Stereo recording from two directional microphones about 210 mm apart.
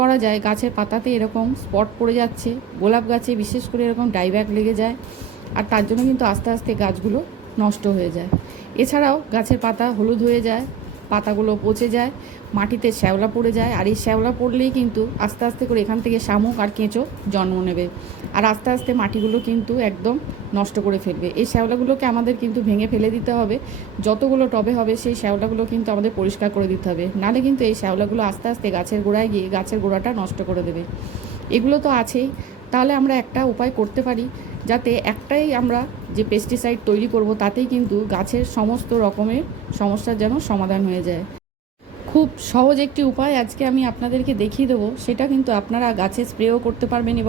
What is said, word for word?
করা যায় গাছের পাতাতে এরকম স্পট পড়ে যাচ্ছে, গোলাপ গাছে বিশেষ করে এরকম ডাইব্যাক লেগে যায়, আর তার জন্য কিন্তু আস্তে আস্তে গাছগুলো নষ্ট হয়ে যায়। এছাড়াও গাছের পাতা হলুদ হয়ে যায়, পাতাগুলো পচে যায়, মাটিতে শ্যাওলা পড়ে যায়, আর এই শ্যাওলা পড়লেই কিন্তু আস্তে আস্তে করে এখান থেকে শামুক আর কেঁচো জন্ম নেবে, আর আস্তে আস্তে মাটিগুলো কিন্তু একদম নষ্ট করে ফেলবে। এই শ্যাওলাগুলোকে আমাদের কিন্তু ভেঙে ফেলে দিতে হবে, যতগুলো টবে হবে সেই শ্যাওলাগুলো কিন্তু আমাদের পরিষ্কার করে দিতে হবে, নাহলে কিন্তু এই শ্যাওলাগুলো আস্তে আস্তে গাছের গোড়ায় গিয়ে গাছের গোড়াটা নষ্ট করে দেবে। এগুলো তো আছেই, তাহলে আমরা একটা উপায় করতে পারি, যাতে একটাই আমরা যে পেস্টিসাইড তৈরি করব তাতেই কিন্তু গাছের সমস্ত রকমের সমস্যার যেন সমাধান হয়ে যায়। খুব সহজ একটি উপায় আজকে আমি আপনাদেরকে দেখিয়ে দেবো, সেটা কিন্তু আপনারা গাছে স্প্রেও করতে পারবেন এবং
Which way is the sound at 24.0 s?
35° right (ahead or behind).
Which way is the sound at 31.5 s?
40° right (ahead or behind).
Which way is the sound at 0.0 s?
35° right (ahead or behind).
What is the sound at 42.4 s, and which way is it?
A woman's voice, 35° right (ahead or behind).